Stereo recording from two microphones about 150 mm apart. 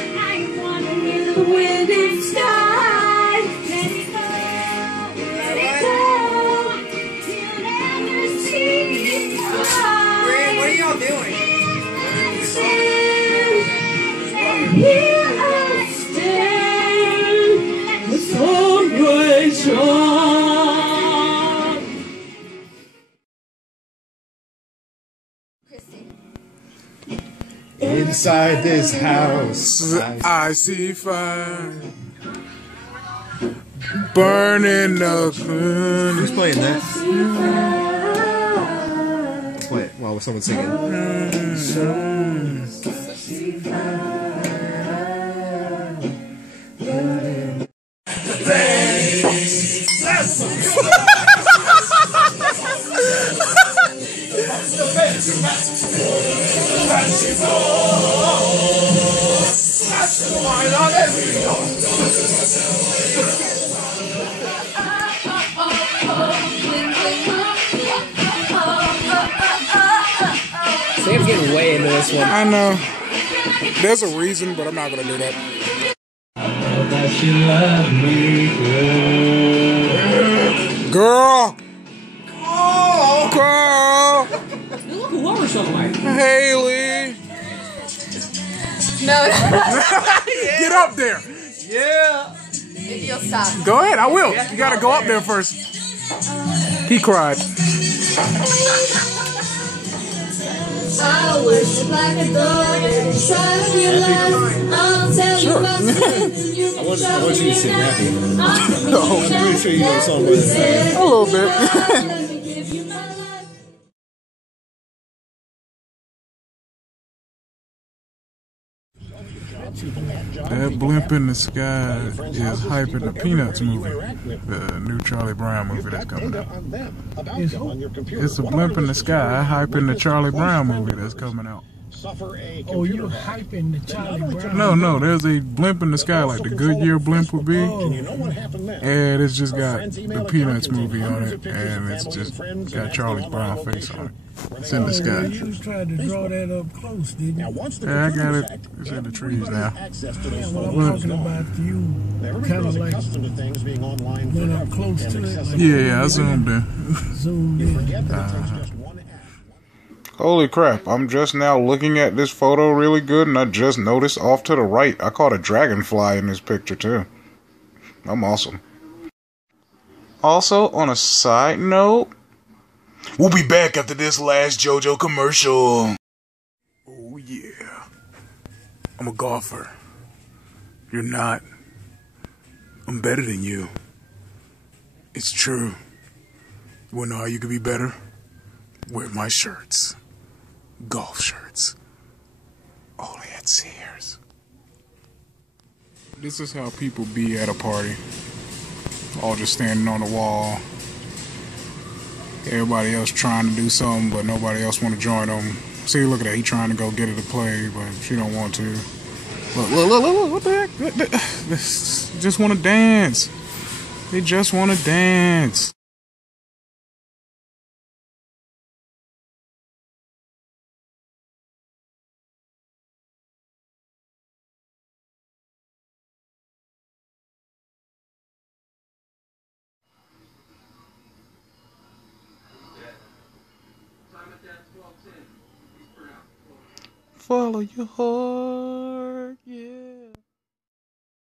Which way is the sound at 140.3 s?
10° right (ahead or behind).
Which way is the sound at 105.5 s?
10° left (ahead or behind).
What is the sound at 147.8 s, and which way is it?
A man's voice, 15° right (ahead or behind).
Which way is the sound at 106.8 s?
65° left (ahead or behind).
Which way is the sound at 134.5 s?
15° right (ahead or behind).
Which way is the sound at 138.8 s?
15° right (ahead or behind).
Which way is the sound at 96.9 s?
10° left (ahead or behind).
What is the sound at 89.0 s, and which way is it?
Speech, 5° left (ahead or behind).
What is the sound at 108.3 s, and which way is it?
Speech, 15° left (ahead or behind).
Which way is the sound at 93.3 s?
5° left (ahead or behind).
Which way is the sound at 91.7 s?
30° right (ahead or behind).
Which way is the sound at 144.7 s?
35° right (ahead or behind).